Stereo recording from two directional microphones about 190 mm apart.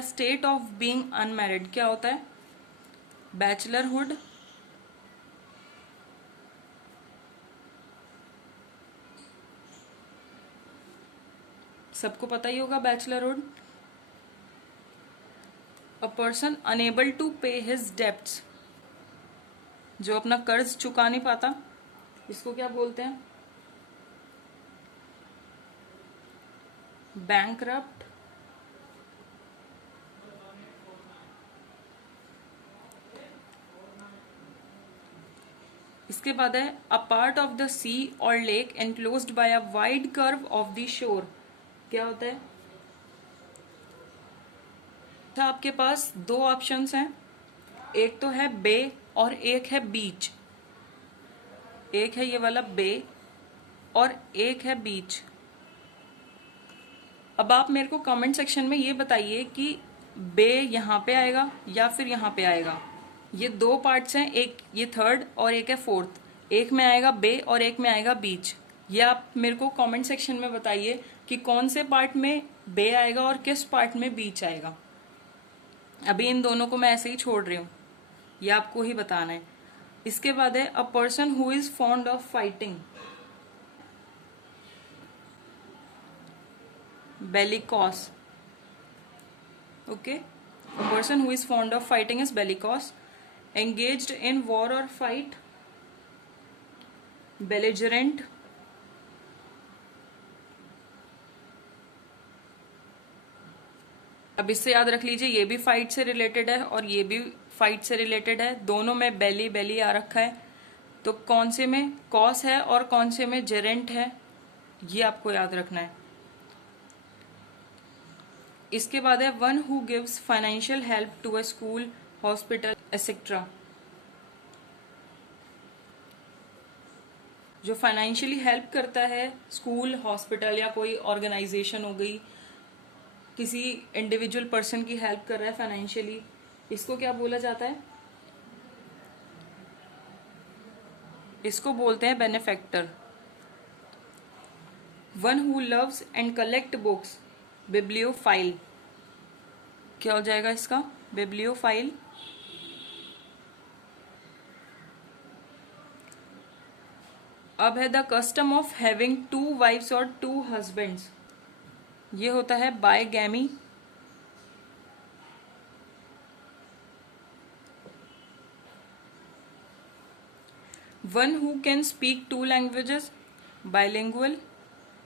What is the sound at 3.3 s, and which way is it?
Speech, 55° left (ahead or behind).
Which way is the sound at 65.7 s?
50° left (ahead or behind).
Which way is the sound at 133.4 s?
45° left (ahead or behind).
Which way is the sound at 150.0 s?
55° left (ahead or behind).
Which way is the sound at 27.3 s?
65° left (ahead or behind).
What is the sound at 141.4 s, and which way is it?
A woman's voice, 60° left (ahead or behind).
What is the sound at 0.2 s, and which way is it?
Speech, 55° left (ahead or behind).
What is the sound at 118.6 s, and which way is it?
A woman's voice, 50° left (ahead or behind).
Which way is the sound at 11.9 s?
50° left (ahead or behind).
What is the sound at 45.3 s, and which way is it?
Speech, 50° left (ahead or behind).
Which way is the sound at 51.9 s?
50° left (ahead or behind).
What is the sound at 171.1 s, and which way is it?
A woman's voice, 55° left (ahead or behind).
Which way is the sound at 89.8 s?
50° left (ahead or behind).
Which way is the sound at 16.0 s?
55° left (ahead or behind).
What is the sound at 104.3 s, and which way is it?
A woman's voice, 50° left (ahead or behind).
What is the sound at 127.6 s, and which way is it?
A woman's voice, 55° left (ahead or behind).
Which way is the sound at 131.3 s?
35° left (ahead or behind).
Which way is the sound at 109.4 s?
50° left (ahead or behind).